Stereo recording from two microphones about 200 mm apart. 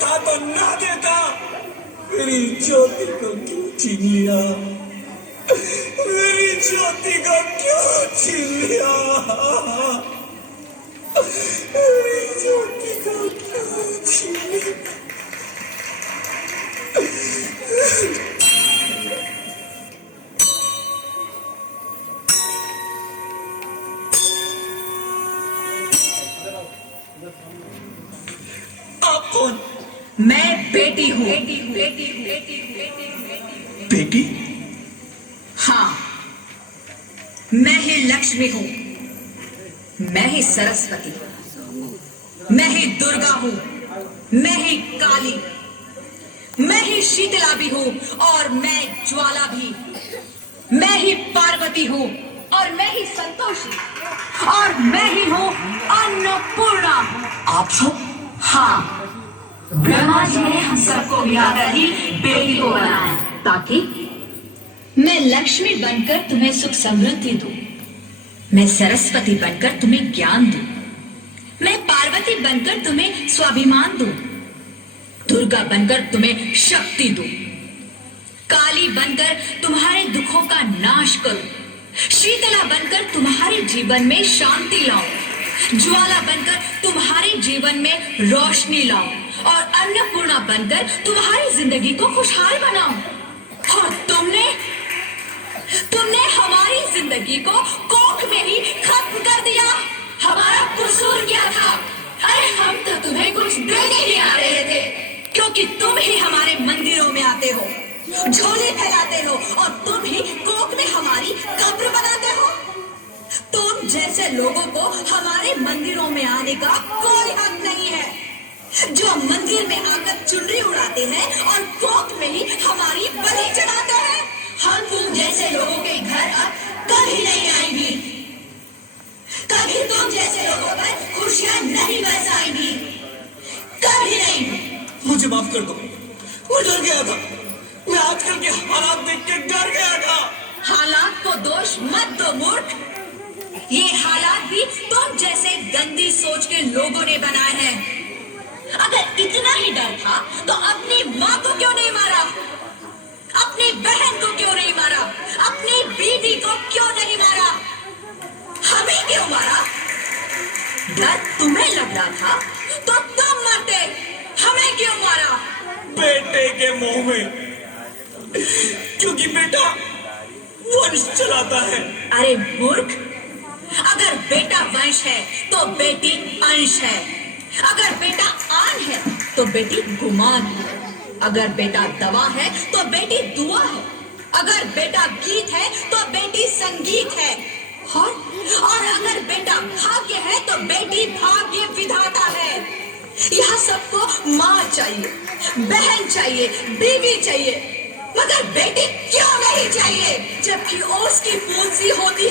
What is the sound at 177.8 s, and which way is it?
Speech, 45° left (ahead or behind).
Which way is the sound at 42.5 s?
50° left (ahead or behind).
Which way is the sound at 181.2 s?
45° left (ahead or behind).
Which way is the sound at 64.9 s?
45° left (ahead or behind).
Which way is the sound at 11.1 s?
55° left (ahead or behind).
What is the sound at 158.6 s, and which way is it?
Music, 30° left (ahead or behind).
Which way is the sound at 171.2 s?
30° left (ahead or behind).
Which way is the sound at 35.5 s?
55° left (ahead or behind).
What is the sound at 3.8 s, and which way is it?
Speech, 55° left (ahead or behind).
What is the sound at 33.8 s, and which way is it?
Speech, 55° left (ahead or behind).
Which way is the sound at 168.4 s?
30° left (ahead or behind).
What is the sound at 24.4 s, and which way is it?
Music, 55° left (ahead or behind).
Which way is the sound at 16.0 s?
55° left (ahead or behind).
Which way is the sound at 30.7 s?
55° left (ahead or behind).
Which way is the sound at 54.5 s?
5° left (ahead or behind).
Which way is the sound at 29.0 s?
60° left (ahead or behind).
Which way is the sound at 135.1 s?
30° left (ahead or behind).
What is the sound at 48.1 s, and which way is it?
A man's voice, 60° left (ahead or behind).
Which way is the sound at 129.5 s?
35° left (ahead or behind).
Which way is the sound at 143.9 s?
35° left (ahead or behind).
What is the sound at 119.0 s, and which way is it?
Speech, 30° left (ahead or behind).